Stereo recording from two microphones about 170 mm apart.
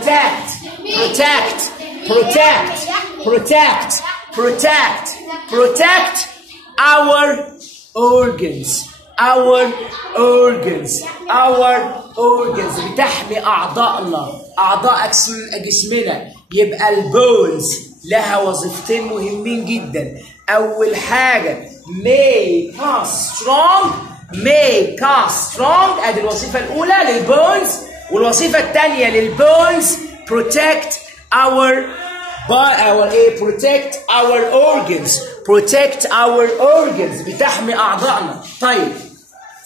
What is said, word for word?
protect, protect, protect, protect, protect our organs, our organs, our organs. بتحمي أعضائنا، أعضاء جسمنا. يبقى البونز لها وظيفتين مهمين جدا. أول حاجة make us strong، make us strong، أدي الوظيفة الأولى للبونز. والوظيفة الثانية للبونز protect our our ايه protect our organs، protect our organs، بتحمي أعضائنا. طيب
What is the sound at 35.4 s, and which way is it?
Speech, centre (ahead or behind).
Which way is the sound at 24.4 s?
5° left (ahead or behind).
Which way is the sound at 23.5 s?
15° right (ahead or behind).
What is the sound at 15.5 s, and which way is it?
Speech, 30° right (ahead or behind).